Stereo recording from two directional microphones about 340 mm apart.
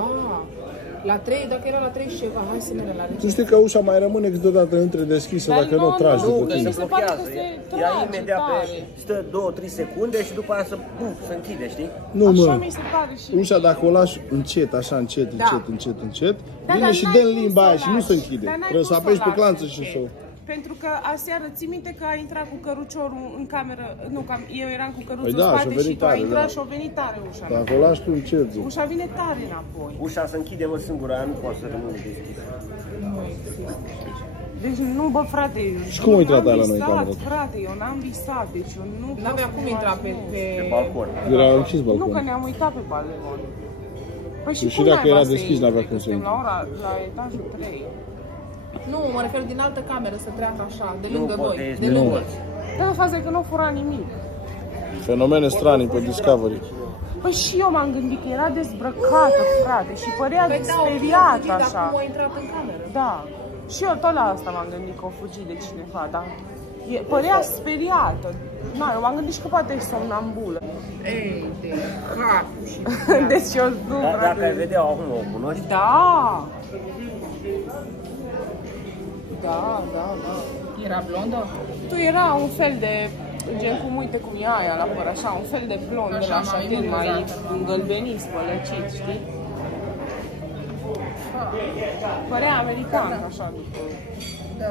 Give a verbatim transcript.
Ah, la trei, dacă era la treizeci și ceva, hai să mergem la recepție. Tu știi că ușa mai rămâne câteodată întredeschisă dacă nu o tragi după tine. Nu, se blochează. Ea imediat pe, stă două trei secunde și după aia să, buf, se închide, știi? Nu, mă, așa mi se pare și ușa dacă o lași încet, așa, încet, da. încet, încet, încet, da, vine și dă în limba aia și nu se închide. Trebuie să apeși pe clanță și să... Pentru că aseară, ții minte că a intrat cu căruciorul în cameră, nu, cam, eu eram cu căruțul păi da, în spate și tu a intrat da. și o venit tare ușa. Dacă o lași tu încet. Ușa vine tare înapoi. Ușa se închide, mă, singură, aia nu poate să rămână deschisă. Nu există. Deci nu, bă, frate, și cum a intrat aia la noi în cameră? Frate, eu n-am visat, deci eu nu... N-avea cum intra pe, pe... pe balcon. Era închis balconul. Nu, că ne-am uitat pe balcon. Păi și, și dacă era deschis, n-avea cum să intre. La ora, la etajul trei. Nu, mă refer din altă cameră să treacă așa, de lângă noi, de lângă. Dar faza e că nu fura nimic. Fenomene stranii pe Discovery. Păi și eu m-am gândit că era dezbrăcată, frate, și părea păi speriată da, așa. Cum a intrat în cameră. Da. Și eu tot la asta m-am gândit că o fugi de cineva, dar e, părea speriată. Na, eu m-am gândit și că poate e somnambulă. Ei, de cap și... Deci eu nu, da, frate. Dacă ai vedea acum, o cunoști? Da. Da, da, da. Era blondă? Tu era un fel de, gen cum uite cum e aia la păr, așa, un fel de blond, așa, așa, gen mai îngălbenit, spălăcit, știi? Părea american, așa, după...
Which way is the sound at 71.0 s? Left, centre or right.
Right.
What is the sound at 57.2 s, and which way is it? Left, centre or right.
A woman's voice, centre.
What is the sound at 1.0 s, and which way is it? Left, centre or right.
A woman's voice, right.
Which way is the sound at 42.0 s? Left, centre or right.
Centre.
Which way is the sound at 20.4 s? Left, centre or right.
Centre.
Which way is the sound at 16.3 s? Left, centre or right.
Left.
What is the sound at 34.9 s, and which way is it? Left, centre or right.
Speech, centre.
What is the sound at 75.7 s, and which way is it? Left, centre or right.
A woman's voice, centre.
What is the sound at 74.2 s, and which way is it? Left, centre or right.
Speech, centre.